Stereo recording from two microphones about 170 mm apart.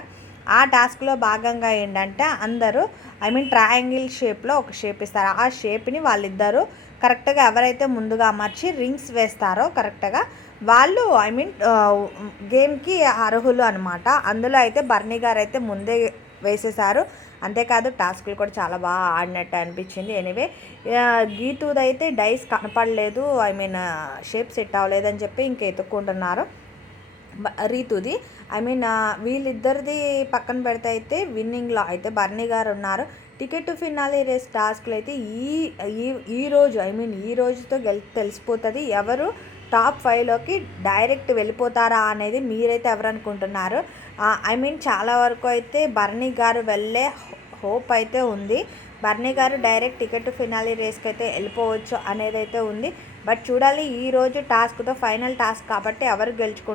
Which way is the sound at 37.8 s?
20° left (ahead or behind).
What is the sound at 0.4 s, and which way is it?
A woman's voice, 25° left (ahead or behind).